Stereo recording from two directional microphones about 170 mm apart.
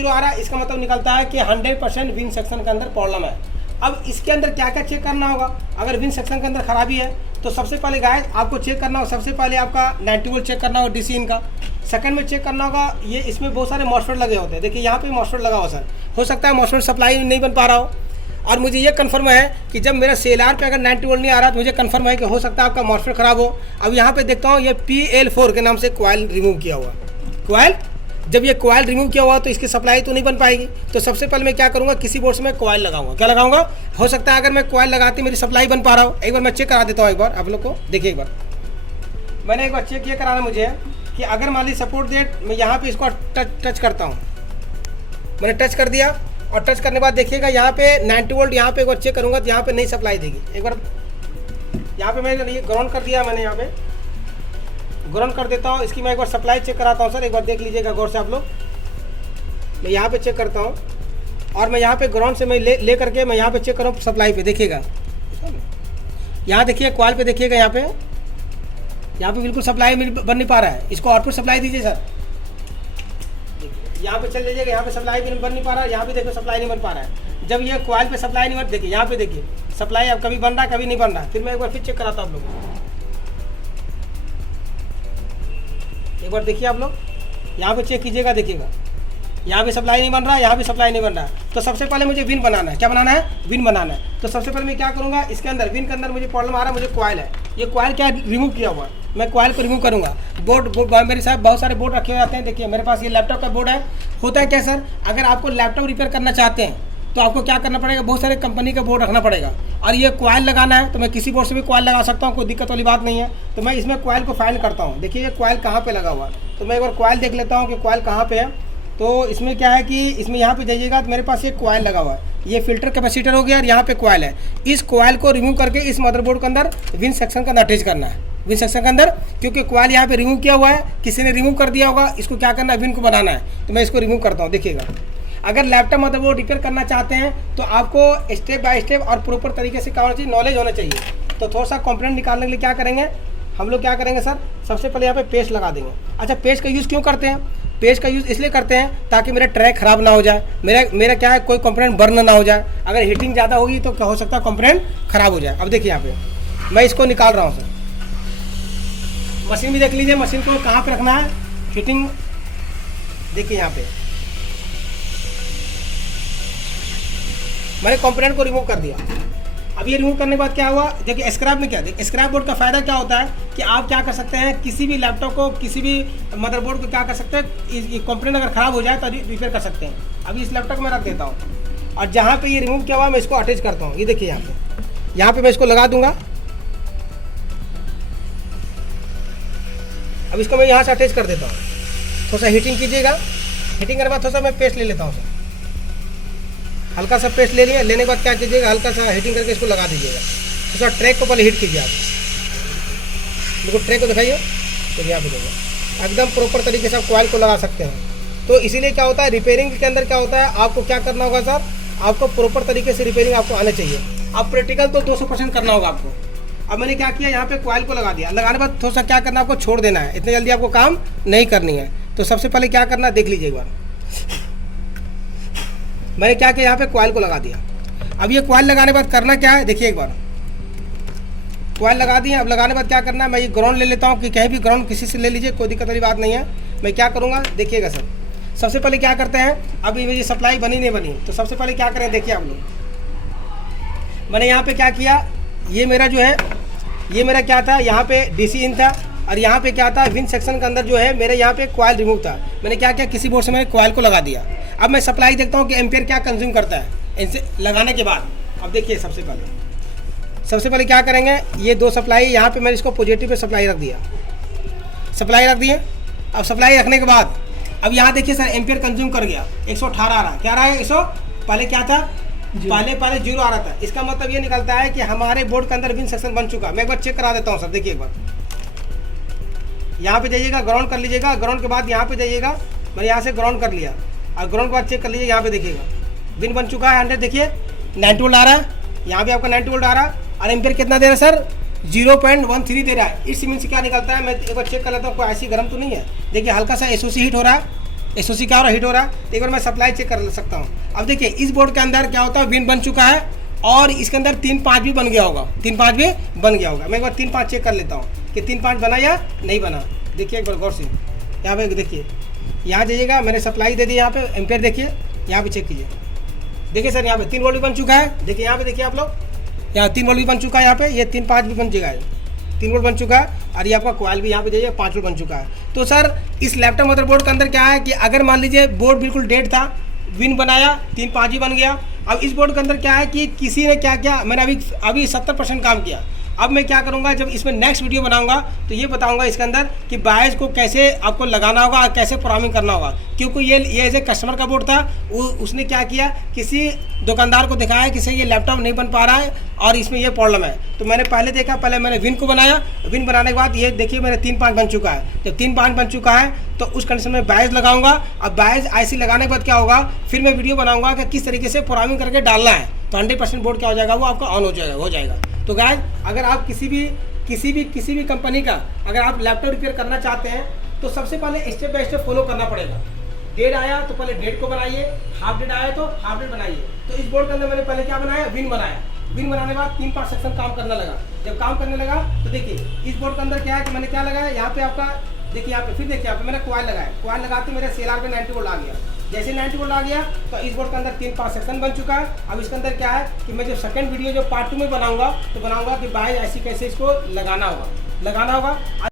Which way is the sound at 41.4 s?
45° right (ahead or behind).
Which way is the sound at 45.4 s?
60° right (ahead or behind).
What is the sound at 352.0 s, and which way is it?
A man's voice, 60° right (ahead or behind).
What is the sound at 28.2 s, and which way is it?
A man's voice, 65° right (ahead or behind).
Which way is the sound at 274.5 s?
20° right (ahead or behind).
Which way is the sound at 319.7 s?
75° right (ahead or behind).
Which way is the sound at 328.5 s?
60° right (ahead or behind).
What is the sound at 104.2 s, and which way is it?
A woman's voice, 65° right (ahead or behind).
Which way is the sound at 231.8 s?
65° right (ahead or behind).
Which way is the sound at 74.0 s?
45° right (ahead or behind).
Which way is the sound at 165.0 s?
40° right (ahead or behind).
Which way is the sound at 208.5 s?
60° right (ahead or behind).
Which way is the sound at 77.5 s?
35° right (ahead or behind).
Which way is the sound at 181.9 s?
50° right (ahead or behind).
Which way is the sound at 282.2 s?
45° right (ahead or behind).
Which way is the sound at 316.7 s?
60° right (ahead or behind).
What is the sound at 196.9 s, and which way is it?
Speech, 70° right (ahead or behind).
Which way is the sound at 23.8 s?
80° right.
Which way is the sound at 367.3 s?
75° right (ahead or behind).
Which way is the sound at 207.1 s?
30° right (ahead or behind).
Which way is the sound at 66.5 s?
70° right (ahead or behind).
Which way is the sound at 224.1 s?
50° right (ahead or behind).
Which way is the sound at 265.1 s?
75° right (ahead or behind).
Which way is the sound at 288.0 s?
55° right (ahead or behind).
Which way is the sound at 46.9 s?
75° right (ahead or behind).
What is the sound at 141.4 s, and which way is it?
A woman's voice, 50° right (ahead or behind).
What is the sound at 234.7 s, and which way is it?
A woman's voice, 75° right (ahead or behind).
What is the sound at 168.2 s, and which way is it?
A woman's voice, 45° right (ahead or behind).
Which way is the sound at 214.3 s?
55° right (ahead or behind).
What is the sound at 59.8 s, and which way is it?
Speech, 55° right (ahead or behind).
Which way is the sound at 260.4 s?
70° right (ahead or behind).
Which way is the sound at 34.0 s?
70° right (ahead or behind).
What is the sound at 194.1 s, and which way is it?
Speech, 65° right (ahead or behind).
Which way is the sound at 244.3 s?
50° right (ahead or behind).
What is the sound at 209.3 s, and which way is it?
Speech, 40° right (ahead or behind).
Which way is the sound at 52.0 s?
20° right (ahead or behind).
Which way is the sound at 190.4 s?
60° right (ahead or behind).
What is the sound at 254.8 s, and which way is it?
Speech, 75° right (ahead or behind).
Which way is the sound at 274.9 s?
50° right (ahead or behind).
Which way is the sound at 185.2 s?
70° right (ahead or behind).